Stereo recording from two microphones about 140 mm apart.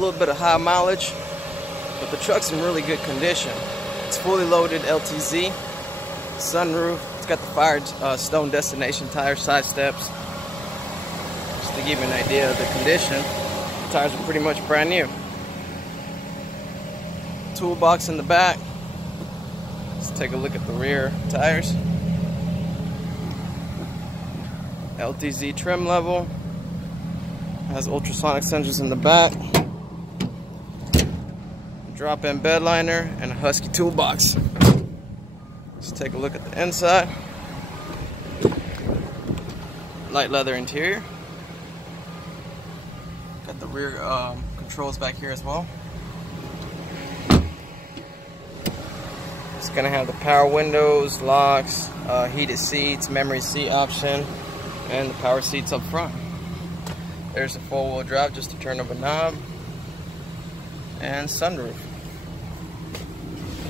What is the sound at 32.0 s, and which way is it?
Speech, 15° right (ahead or behind).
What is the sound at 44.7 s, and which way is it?
Speech, 20° right (ahead or behind).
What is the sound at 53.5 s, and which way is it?
Speech, 35° right (ahead or behind).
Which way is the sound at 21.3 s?
Centre (ahead or behind).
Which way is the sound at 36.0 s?
Centre (ahead or behind).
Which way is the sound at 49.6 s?
15° right (ahead or behind).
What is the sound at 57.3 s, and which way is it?
Speech, 5° right (ahead or behind).